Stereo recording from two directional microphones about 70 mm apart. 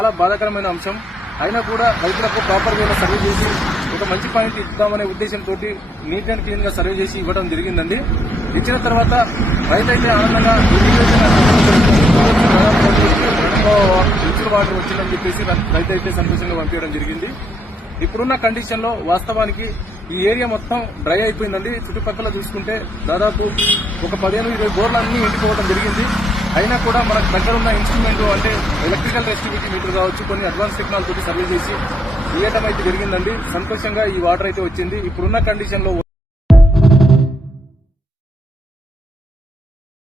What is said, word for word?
చాలా బాధాకరమైన అంశం. అయినా కూడా రైతులకు ప్రాపర్ గా సర్వే చేసి ఒక మంచి పాయింట్ ఇద్దామనే ఉద్దేశంతో నీట్ అండ్ క్లీన్ గా సర్వే చేసి ఇవ్వడం జరిగిందండి. ఇచ్చిన తర్వాత రైతు అయితే ఆనందంగా వాటర్ వచ్చిందని చెప్పేసి రైతు అయితే సంతోషంగా పంపించడం జరిగింది. ఇప్పుడున్న కండిషన్ లో వాస్తవానికి ఈ ఏరియా మొత్తం డ్రై అయిపోయిందండి. చుట్టుపక్కల చూసుకుంటే దాదాపు ఒక పదిహేను ఇరవై బోర్లన్నీ ఎండిపోవడం జరిగింది. అయినా కూడా మనకు దగ్గర ఉన్న ఇన్స్ట్రుమెంట్ అంటే ఎలక్ట్రికల్ రెసిస్టివిటీ మీటర్ కావచ్చు, కొన్ని అడ్వాన్స్ టెక్నాలజీ సర్వే చేసి ఇవ్వడం అయితే జరిగిందండి. సంతోషంగా ఈ వాటర్ అయితే వచ్చింది. ఇప్పుడున్న కండిషన్ లో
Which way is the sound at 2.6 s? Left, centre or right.
Centre.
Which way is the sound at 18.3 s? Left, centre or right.
Left.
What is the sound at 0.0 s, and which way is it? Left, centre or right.
Speech, left.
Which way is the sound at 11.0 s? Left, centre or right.
Centre.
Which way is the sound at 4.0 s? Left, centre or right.
Left.